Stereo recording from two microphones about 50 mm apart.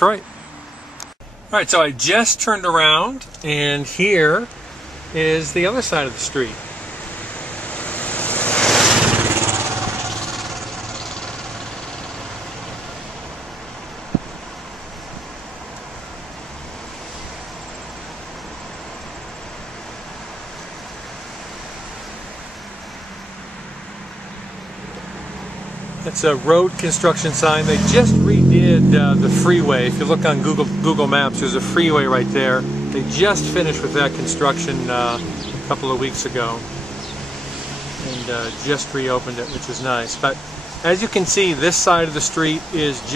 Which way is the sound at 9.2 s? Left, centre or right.
Right.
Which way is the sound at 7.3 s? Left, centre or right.
Left.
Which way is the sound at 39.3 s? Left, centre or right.
Centre.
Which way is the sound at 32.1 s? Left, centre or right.
Centre.